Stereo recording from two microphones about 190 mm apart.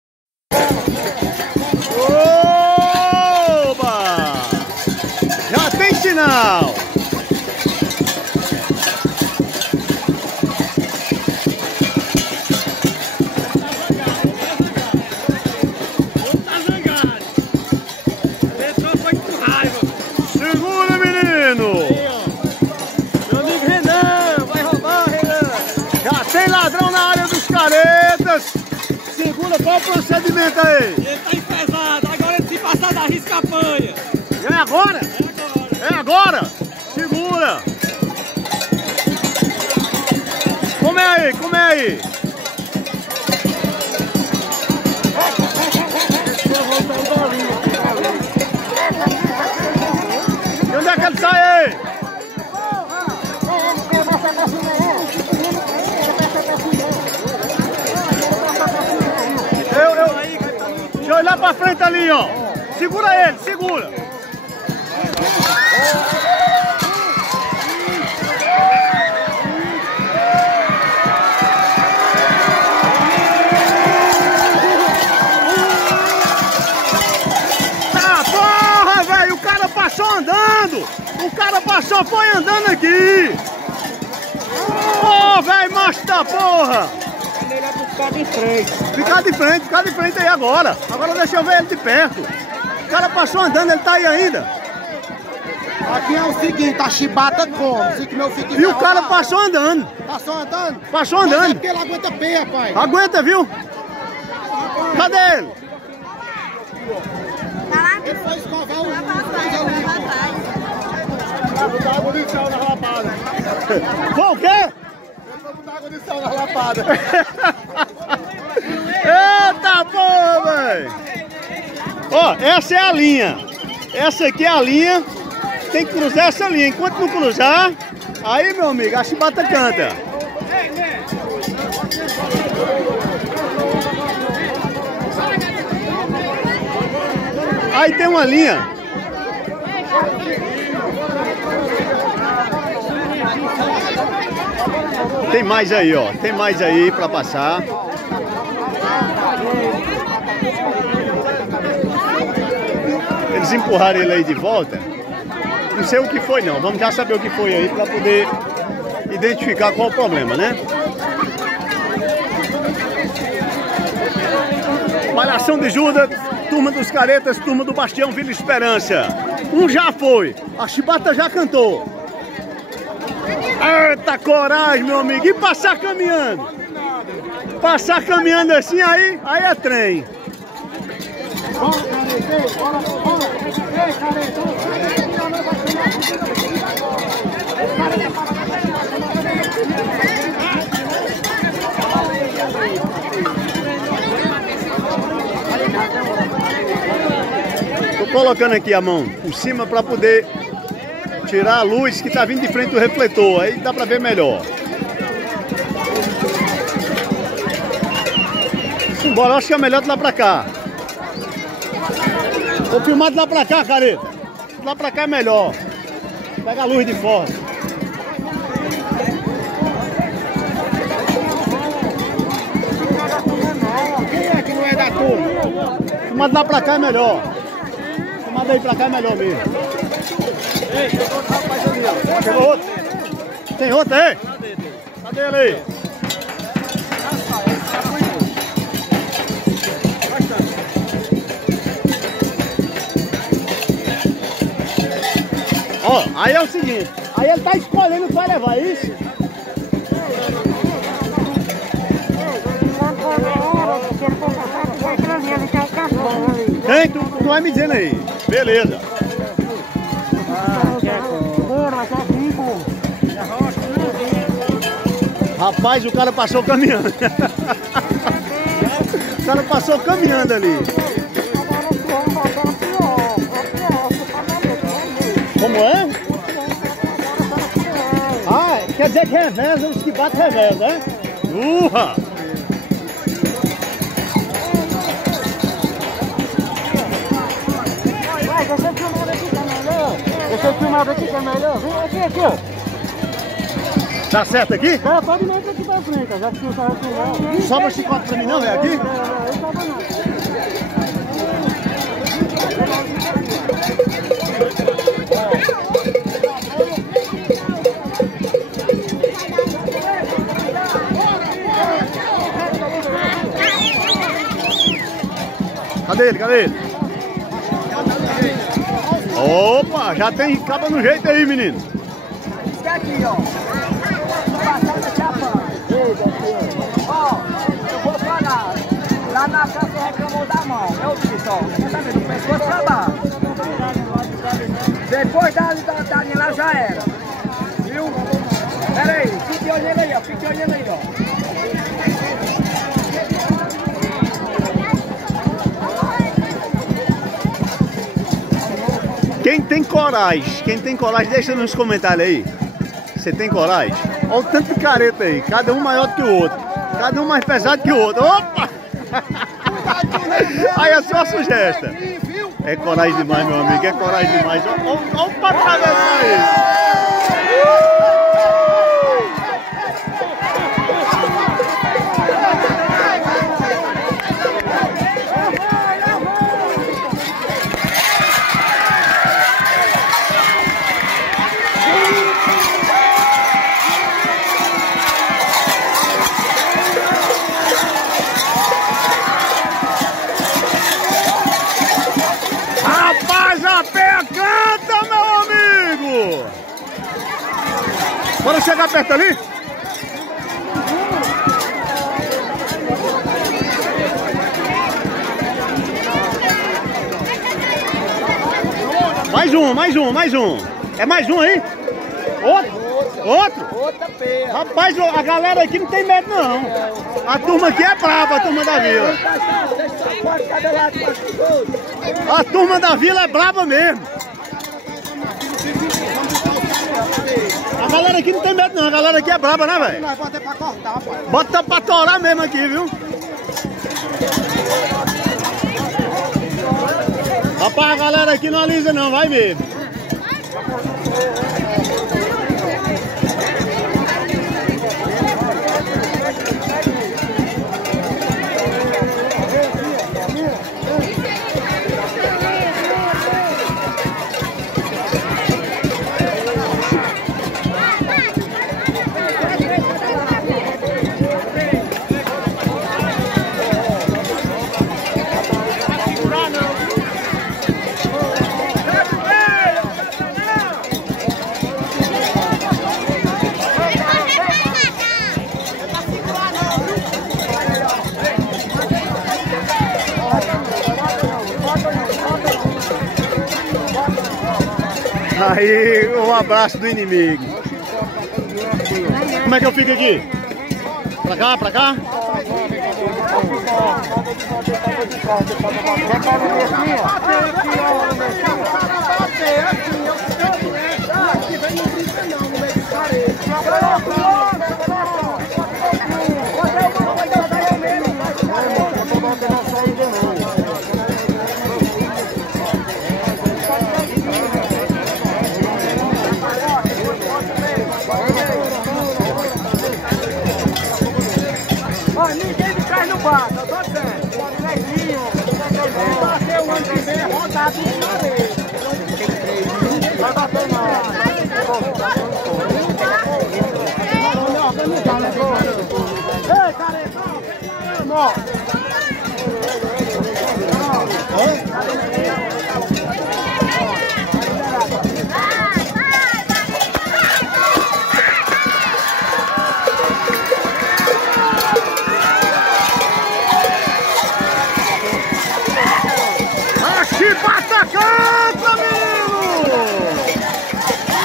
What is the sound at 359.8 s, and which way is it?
Speech, 5° right (ahead or behind).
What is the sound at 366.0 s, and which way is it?
Speech, 15° right (ahead or behind).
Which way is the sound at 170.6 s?
20° right (ahead or behind).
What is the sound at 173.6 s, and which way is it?
Speech, 5° right (ahead or behind).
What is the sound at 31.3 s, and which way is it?
Music, 30° right (ahead or behind).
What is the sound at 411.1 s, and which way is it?
A man's voice, 10° left (ahead or behind).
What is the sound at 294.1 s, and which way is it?
Speech, 10° left (ahead or behind).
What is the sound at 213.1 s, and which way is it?
Speech, 35° right (ahead or behind).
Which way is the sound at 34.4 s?
10° right (ahead or behind).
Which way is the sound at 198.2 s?
5° right (ahead or behind).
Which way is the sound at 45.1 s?
25° right (ahead or behind).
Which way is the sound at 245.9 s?
Centre (ahead or behind).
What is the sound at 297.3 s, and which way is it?
A man's voice, 20° right (ahead or behind).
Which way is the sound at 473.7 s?
55° right (ahead or behind).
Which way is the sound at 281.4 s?
10° left (ahead or behind).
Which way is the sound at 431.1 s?
15° right (ahead or behind).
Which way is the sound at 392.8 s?
10° right (ahead or behind).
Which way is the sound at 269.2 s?
15° right (ahead or behind).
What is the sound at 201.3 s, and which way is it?
Speech, centre (ahead or behind).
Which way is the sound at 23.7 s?
25° left (ahead or behind).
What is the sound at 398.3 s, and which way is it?
Speech, 10° right (ahead or behind).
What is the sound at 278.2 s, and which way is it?
Wind chime, 20° left (ahead or behind).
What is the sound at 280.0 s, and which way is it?
Speech, 35° left (ahead or behind).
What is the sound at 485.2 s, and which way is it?
A man's voice, 15° right (ahead or behind).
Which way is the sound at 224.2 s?
60° right (ahead or behind).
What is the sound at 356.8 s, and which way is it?
Speech, 10° right (ahead or behind).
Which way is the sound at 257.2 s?
15° right (ahead or behind).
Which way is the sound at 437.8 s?
30° right (ahead or behind).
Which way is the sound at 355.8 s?
35° right (ahead or behind).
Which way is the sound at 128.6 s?
15° right (ahead or behind).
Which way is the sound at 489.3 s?
35° right (ahead or behind).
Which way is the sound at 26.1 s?
5° right (ahead or behind).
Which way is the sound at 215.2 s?
25° right (ahead or behind).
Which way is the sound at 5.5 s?
5° left (ahead or behind).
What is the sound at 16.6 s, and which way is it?
Clip-clop, 45° left (ahead or behind).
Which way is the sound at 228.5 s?
40° right (ahead or behind).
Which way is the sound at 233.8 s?
5° right (ahead or behind).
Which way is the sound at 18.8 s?
50° left (ahead or behind).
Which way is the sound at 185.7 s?
20° left (ahead or behind).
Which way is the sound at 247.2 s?
20° left (ahead or behind).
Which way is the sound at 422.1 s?
15° right (ahead or behind).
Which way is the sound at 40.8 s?
Centre (ahead or behind).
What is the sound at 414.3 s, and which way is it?
Speech, centre (ahead or behind).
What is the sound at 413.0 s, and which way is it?
Speech, 10° right (ahead or behind).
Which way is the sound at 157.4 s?
15° left (ahead or behind).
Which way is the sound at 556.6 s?
15° right (ahead or behind).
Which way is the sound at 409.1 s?
Centre (ahead or behind).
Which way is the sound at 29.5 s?
30° right (ahead or behind).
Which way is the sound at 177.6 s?
5° left (ahead or behind).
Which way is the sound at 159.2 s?
Centre (ahead or behind).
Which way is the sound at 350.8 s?
5° right (ahead or behind).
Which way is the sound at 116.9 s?
5° right (ahead or behind).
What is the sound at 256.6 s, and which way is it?
Speech, centre (ahead or behind).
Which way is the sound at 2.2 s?
15° right (ahead or behind).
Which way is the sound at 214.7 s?
Centre (ahead or behind).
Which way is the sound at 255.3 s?
10° right (ahead or behind).